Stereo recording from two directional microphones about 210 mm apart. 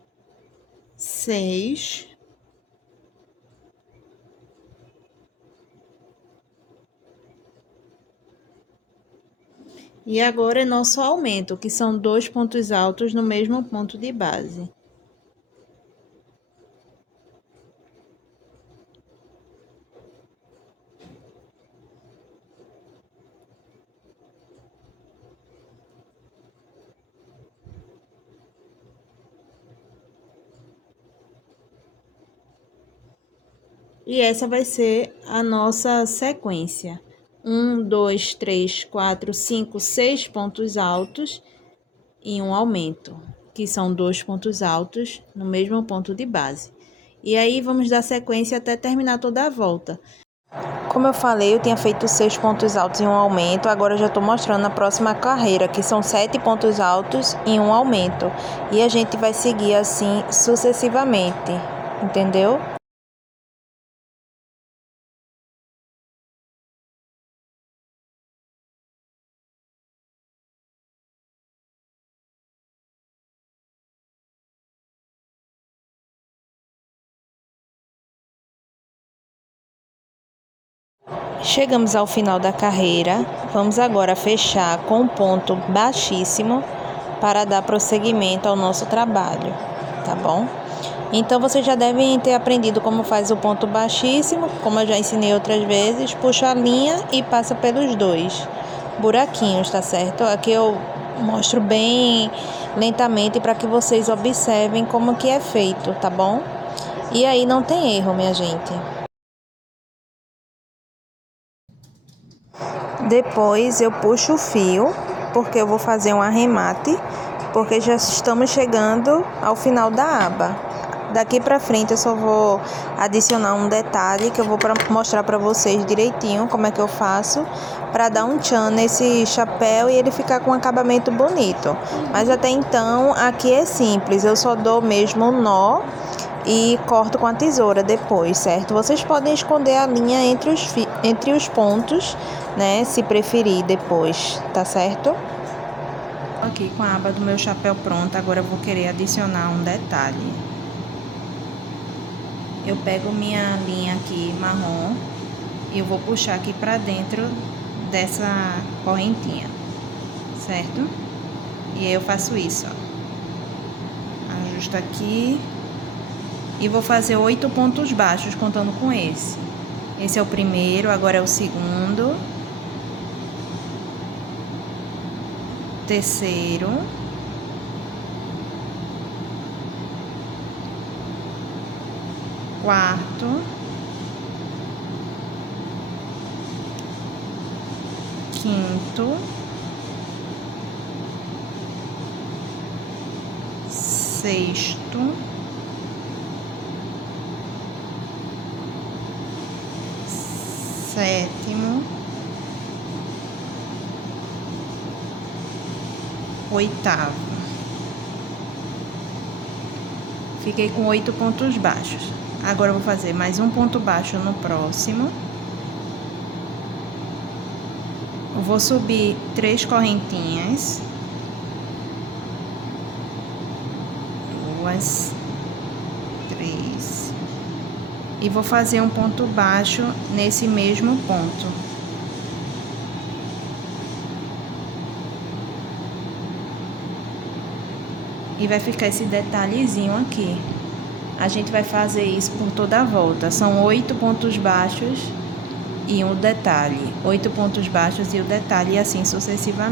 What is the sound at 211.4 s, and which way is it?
Speech, 55° right (ahead or behind).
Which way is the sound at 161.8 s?
50° right (ahead or behind).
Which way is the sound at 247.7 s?
50° right (ahead or behind).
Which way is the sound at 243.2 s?
45° right (ahead or behind).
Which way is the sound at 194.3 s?
50° right (ahead or behind).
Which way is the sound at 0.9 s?
30° left (ahead or behind).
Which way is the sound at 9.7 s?
35° left (ahead or behind).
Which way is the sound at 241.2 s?
40° right (ahead or behind).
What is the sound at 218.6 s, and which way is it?
Speech, 50° right (ahead or behind).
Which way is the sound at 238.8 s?
50° right (ahead or behind).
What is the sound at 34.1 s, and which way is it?
Speech, 35° left (ahead or behind).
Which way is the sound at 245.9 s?
45° right (ahead or behind).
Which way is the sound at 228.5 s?
55° right (ahead or behind).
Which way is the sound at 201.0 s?
50° right (ahead or behind).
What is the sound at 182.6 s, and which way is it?
Speech, 50° right (ahead or behind).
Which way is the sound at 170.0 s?
50° right (ahead or behind).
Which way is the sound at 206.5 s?
55° right (ahead or behind).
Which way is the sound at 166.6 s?
50° right (ahead or behind).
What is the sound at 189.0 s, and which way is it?
Speech, 50° right (ahead or behind).